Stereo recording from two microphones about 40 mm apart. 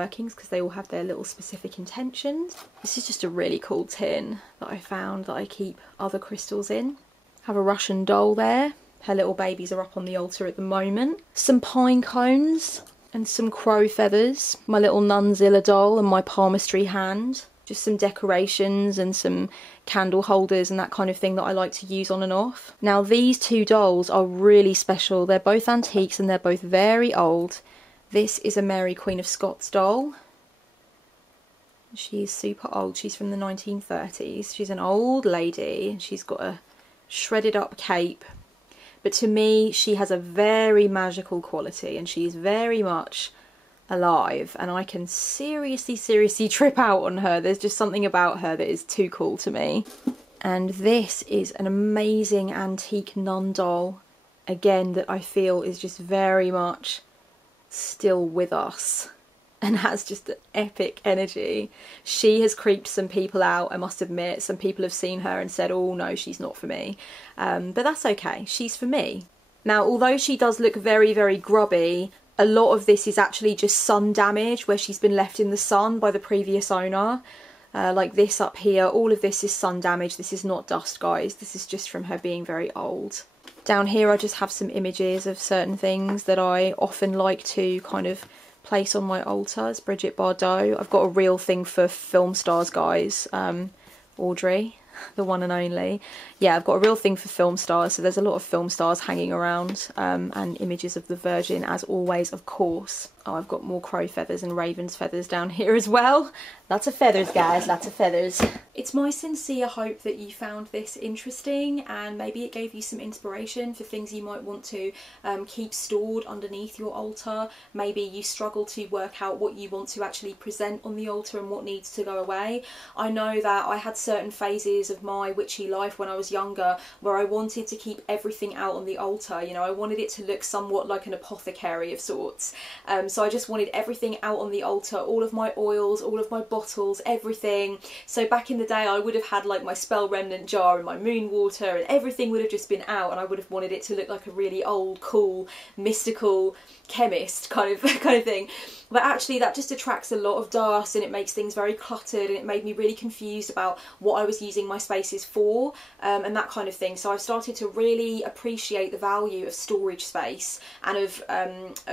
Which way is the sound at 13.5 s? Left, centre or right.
Left.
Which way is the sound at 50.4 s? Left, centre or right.
Centre.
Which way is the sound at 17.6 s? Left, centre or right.
Left.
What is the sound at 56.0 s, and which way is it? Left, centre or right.
Speech, centre.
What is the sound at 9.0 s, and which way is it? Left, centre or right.
Speech, left.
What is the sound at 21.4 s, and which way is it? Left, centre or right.
Speech, left.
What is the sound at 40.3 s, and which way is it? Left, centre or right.
Speech, left.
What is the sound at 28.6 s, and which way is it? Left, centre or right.
Speech, centre.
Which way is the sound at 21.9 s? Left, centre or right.
Left.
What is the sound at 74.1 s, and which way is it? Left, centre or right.
Speech, centre.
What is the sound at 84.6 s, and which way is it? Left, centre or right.
Speech, centre.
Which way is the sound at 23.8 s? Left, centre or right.
Left.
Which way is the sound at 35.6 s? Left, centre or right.
Centre.